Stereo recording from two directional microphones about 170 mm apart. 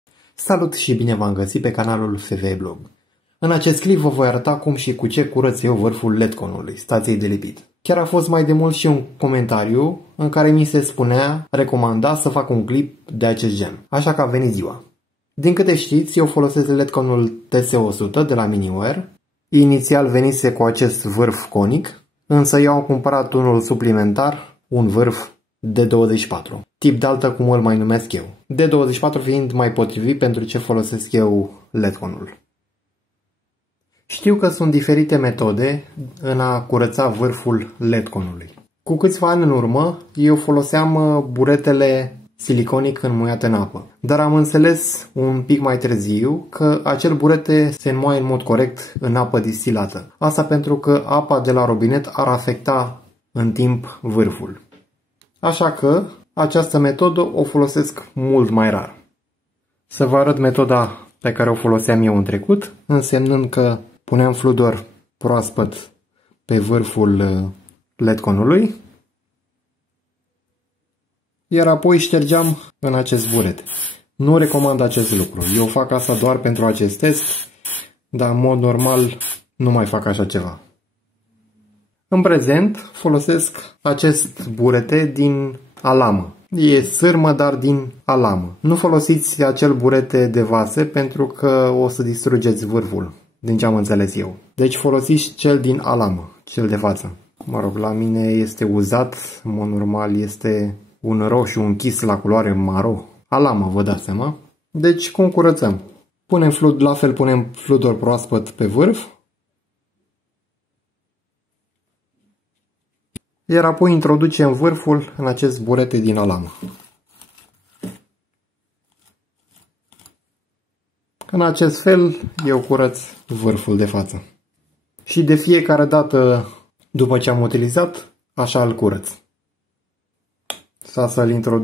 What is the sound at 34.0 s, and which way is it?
Speech, 15° left (ahead or behind).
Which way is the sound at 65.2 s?
30° left (ahead or behind).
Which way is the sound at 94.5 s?
40° left (ahead or behind).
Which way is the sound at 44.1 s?
20° left (ahead or behind).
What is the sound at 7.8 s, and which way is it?
Speech, 35° left (ahead or behind).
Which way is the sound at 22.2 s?
20° left (ahead or behind).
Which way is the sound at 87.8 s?
20° left (ahead or behind).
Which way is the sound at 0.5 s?
20° left (ahead or behind).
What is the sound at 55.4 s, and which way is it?
Speech, 30° left (ahead or behind).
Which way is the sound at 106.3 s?
40° left (ahead or behind).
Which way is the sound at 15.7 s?
30° left (ahead or behind).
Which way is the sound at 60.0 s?
10° left (ahead or behind).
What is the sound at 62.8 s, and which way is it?
Speech, 35° left (ahead or behind).